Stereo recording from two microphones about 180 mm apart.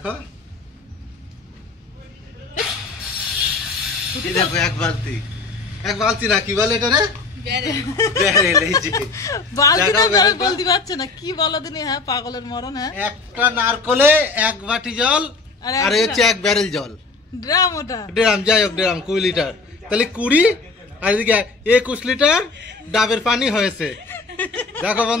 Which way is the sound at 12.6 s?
20° left (ahead or behind).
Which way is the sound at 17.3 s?
20° left (ahead or behind).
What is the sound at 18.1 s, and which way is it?
A man's voice, 5° right (ahead or behind).